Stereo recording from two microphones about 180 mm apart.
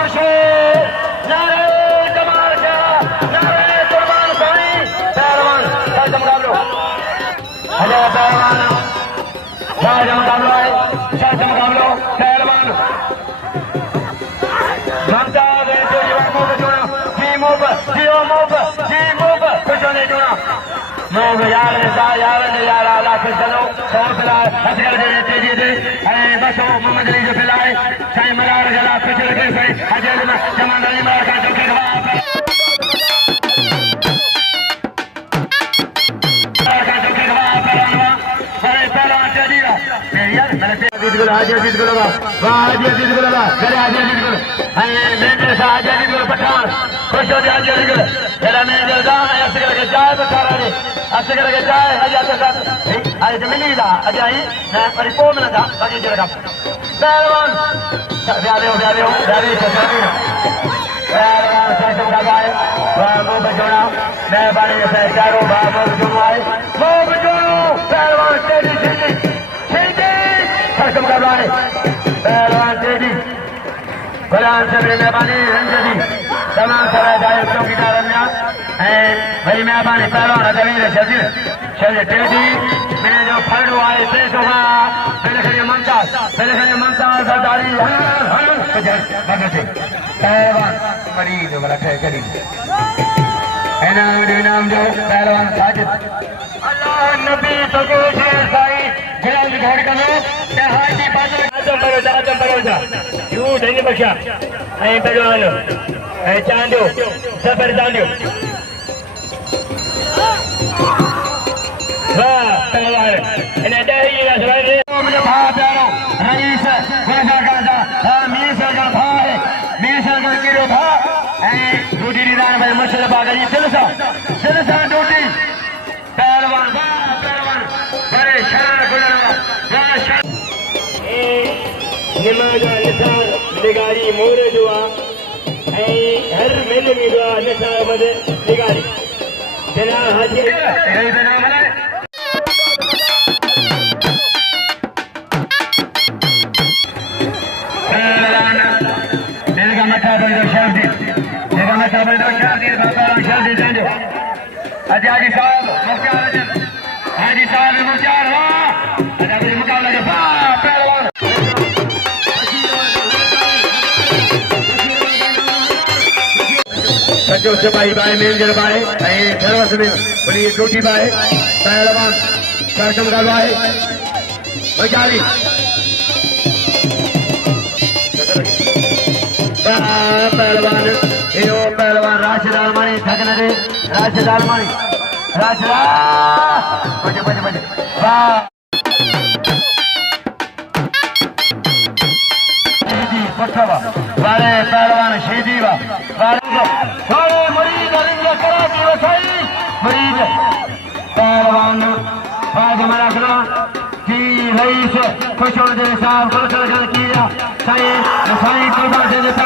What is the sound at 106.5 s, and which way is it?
A man's voice, 40° right (ahead or behind).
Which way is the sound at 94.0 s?
60° left (ahead or behind).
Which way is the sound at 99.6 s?
70° right (ahead or behind).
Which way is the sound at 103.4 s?
55° right (ahead or behind).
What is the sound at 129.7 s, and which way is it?
Music, 80° right.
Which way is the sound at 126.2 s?
55° right (ahead or behind).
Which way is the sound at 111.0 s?
70° left (ahead or behind).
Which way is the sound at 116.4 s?
65° right (ahead or behind).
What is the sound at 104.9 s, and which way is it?
A man's voice, 35° right (ahead or behind).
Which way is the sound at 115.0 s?
55° right (ahead or behind).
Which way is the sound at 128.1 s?
70° right (ahead or behind).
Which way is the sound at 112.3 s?
45° right (ahead or behind).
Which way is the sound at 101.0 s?
55° right (ahead or behind).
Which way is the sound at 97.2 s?
Centre (ahead or behind).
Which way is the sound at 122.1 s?
55° right (ahead or behind).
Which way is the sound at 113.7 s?
40° right (ahead or behind).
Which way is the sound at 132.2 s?
45° left (ahead or behind).